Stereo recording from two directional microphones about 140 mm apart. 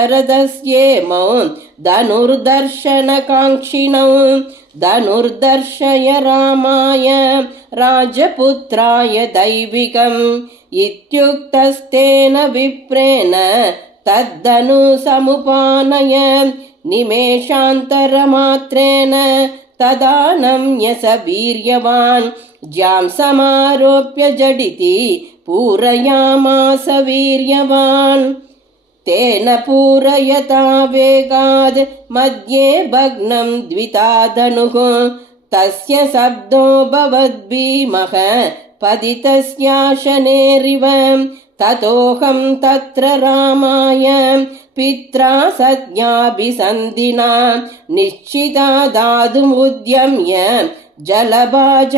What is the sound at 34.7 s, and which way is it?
Mantra, 15° right (ahead or behind).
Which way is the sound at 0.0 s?
15° right (ahead or behind).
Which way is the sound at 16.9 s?
20° right (ahead or behind).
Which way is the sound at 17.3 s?
15° right (ahead or behind).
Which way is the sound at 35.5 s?
20° right (ahead or behind).